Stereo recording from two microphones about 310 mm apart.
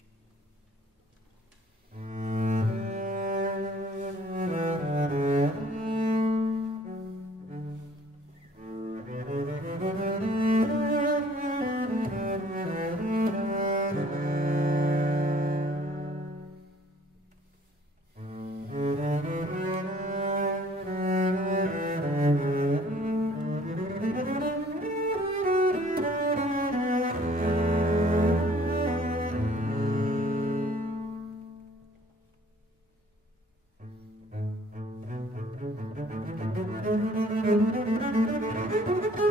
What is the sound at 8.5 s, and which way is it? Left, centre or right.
Cello, right.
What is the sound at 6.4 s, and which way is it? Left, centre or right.
Music, centre.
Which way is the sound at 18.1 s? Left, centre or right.
Right.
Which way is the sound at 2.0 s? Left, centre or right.
Right.